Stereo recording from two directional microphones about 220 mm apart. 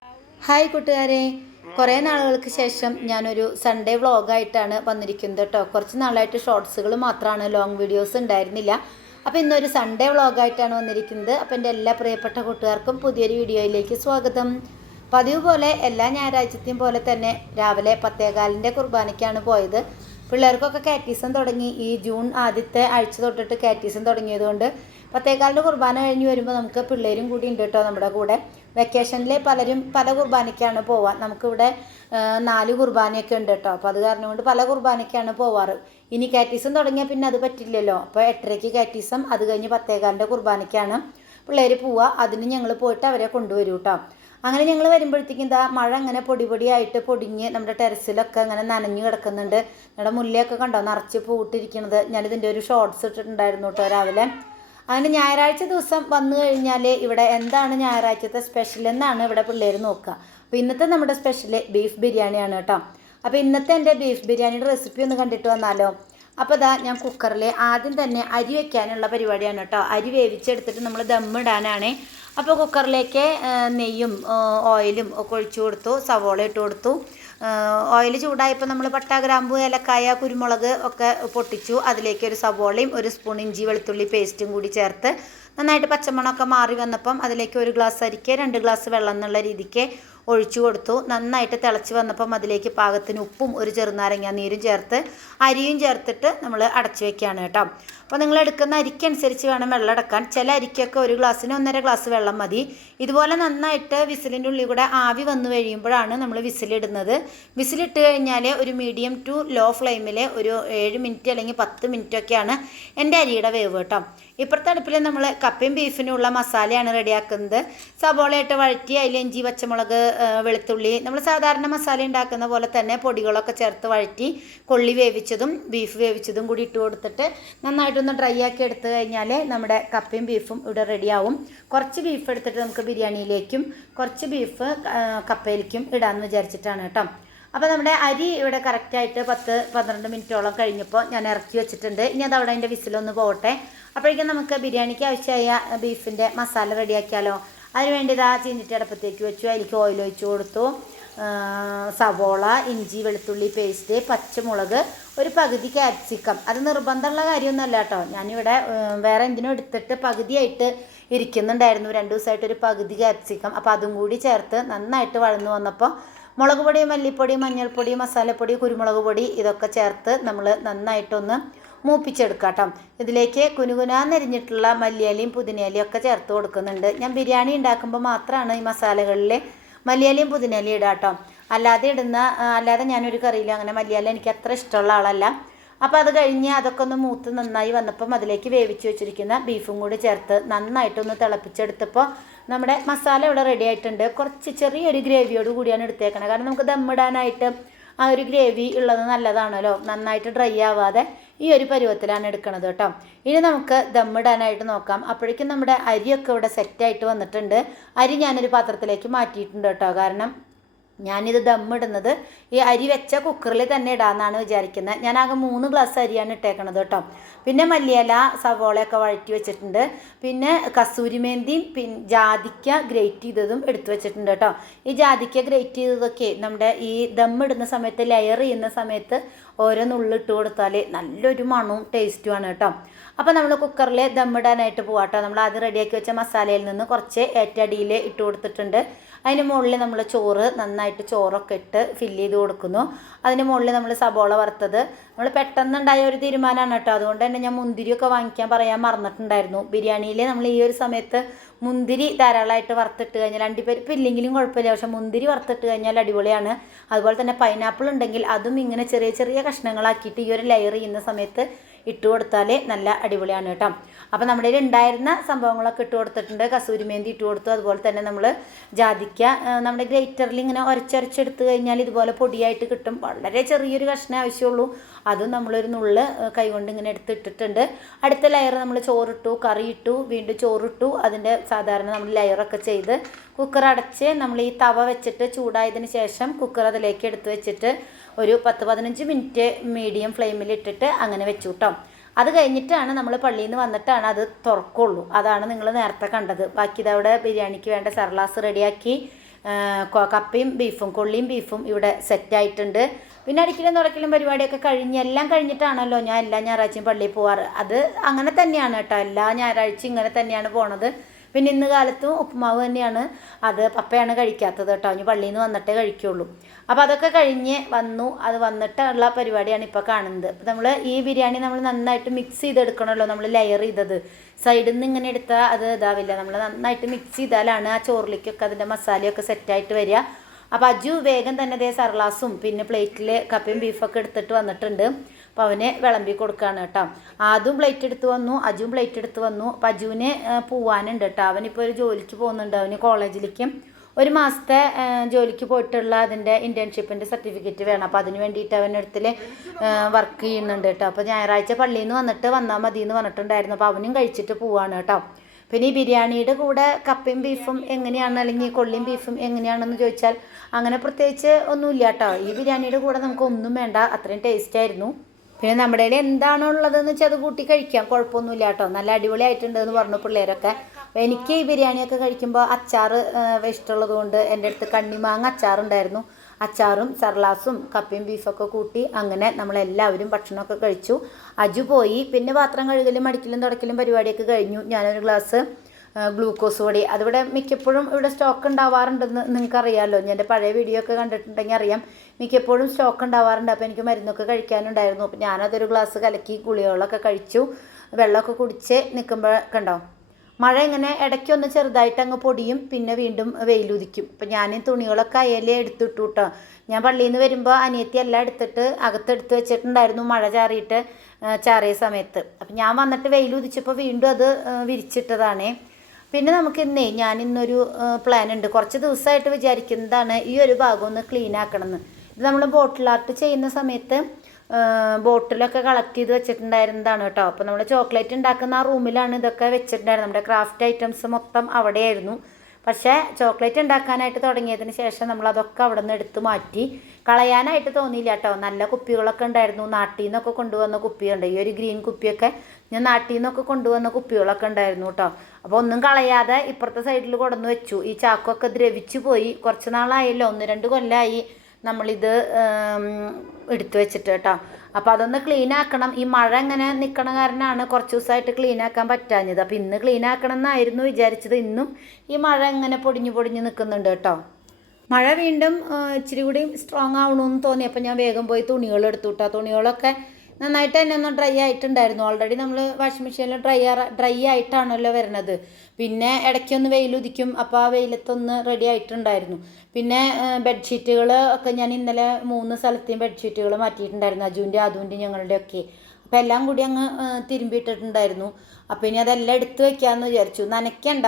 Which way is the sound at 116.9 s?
5° left (ahead or behind).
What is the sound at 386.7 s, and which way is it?
A woman's voice, 10° right (ahead or behind).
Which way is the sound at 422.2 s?
10° right (ahead or behind).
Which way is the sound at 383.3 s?
10° left (ahead or behind).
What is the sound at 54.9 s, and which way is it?
A woman's voice, 10° left (ahead or behind).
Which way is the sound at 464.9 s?
10° left (ahead or behind).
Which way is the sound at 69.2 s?
Centre (ahead or behind).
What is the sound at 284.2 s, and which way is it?
A woman's voice, 5° right (ahead or behind).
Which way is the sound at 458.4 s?
15° left (ahead or behind).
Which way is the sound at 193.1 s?
55° left (ahead or behind).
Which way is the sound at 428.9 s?
10° left (ahead or behind).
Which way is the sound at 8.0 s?
20° right (ahead or behind).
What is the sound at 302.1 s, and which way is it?
A woman's voice, 60° left (ahead or behind).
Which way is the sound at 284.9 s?
5° left (ahead or behind).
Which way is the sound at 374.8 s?
10° right (ahead or behind).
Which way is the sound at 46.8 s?
10° left (ahead or behind).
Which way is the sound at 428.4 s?
10° right (ahead or behind).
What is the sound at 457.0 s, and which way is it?
A woman's voice, 5° right (ahead or behind).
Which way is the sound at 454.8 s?
60° left (ahead or behind).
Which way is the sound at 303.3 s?
10° right (ahead or behind).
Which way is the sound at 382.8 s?
15° right (ahead or behind).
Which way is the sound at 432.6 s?
10° right (ahead or behind).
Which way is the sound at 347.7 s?
55° left (ahead or behind).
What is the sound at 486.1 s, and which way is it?
A woman's voice, 20° right (ahead or behind).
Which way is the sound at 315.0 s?
5° left (ahead or behind).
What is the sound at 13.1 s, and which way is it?
A woman's voice, 25° right (ahead or behind).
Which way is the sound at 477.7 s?
10° left (ahead or behind).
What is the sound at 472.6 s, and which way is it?
A woman's voice, 30° right (ahead or behind).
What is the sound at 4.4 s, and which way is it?
A woman's voice, 25° right (ahead or behind).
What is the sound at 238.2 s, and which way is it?
A woman's voice, 5° right (ahead or behind).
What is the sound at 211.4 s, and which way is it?
A woman's voice, 5° right (ahead or behind).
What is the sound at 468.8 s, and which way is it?
Speech, 35° right (ahead or behind).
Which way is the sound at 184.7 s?
Centre (ahead or behind).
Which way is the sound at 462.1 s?
10° left (ahead or behind).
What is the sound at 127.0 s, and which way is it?
A woman's voice, 20° left (ahead or behind).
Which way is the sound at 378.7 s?
10° right (ahead or behind).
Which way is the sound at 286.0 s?
5° right (ahead or behind).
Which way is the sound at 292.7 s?
5° right (ahead or behind).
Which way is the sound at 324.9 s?
5° right (ahead or behind).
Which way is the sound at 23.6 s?
10° left (ahead or behind).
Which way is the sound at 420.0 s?
15° left (ahead or behind).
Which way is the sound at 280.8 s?
5° right (ahead or behind).